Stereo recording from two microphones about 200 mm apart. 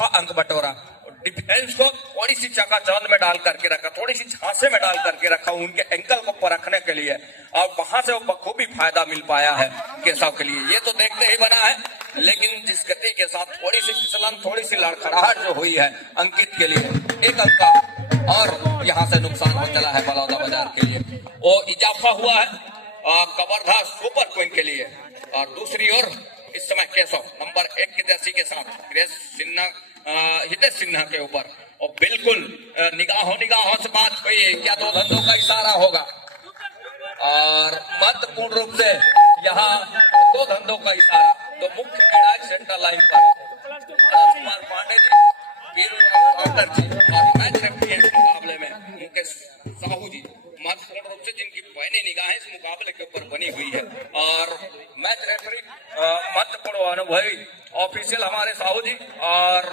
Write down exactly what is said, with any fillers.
अंग बटोरा, डिफेंस को थोड़ी सी चकाचौंध में डाल करके रखा, थोड़ी सी झांसे में डाल करके रखा उनके एंकल को परखने के लिए, और वहां से वो बखूबी फायदा मिल पाया है केशव के लिए। ये तो देखते ही बना है, लेकिन जिस गति के साथ थोड़ी सी फिसलन, थोड़ी सी लड़खड़ाहट जो हुई है अंकित के लिए, एक अंक का और यहाँ से नुकसान हो चला है बलौदा बाजार के लिए। वो इजाफा हुआ है कवर्धा सुपर क्वीन के लिए। और दूसरी ओर इस समय केशव नंबर एक की जर्सी के साथ सिन्हा हितेश सिन्हा के ऊपर, और बिल्कुल निगाहों निगाहों से बात हुई, क्या दो धंधों का इशारा होगा, और महत्वपूर्ण रूप से यहाँ दो धंधों का इशारा, तो मुख्य खिलाड़ी सेंटर लाइन पर कुमार पांडे जी, जी और मैच रेफरी इस मुकाबले में मुकेश साहू जी, महत्वपूर्ण रूप से जिनकी पैनी निगाहें इस मुकाबले के ऊपर बनी हुई है। और मैच रेफरी महत्वपूर्ण अनुभवी ऑफिशियल हमारे साहू जी और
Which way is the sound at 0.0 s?
15° left (ahead or behind).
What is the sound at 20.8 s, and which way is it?
A man's voice, 25° left (ahead or behind).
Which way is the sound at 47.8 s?
40° left (ahead or behind).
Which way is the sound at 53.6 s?
35° left (ahead or behind).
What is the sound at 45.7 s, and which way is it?
Music, 20° left (ahead or behind).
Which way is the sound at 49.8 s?
45° left (ahead or behind).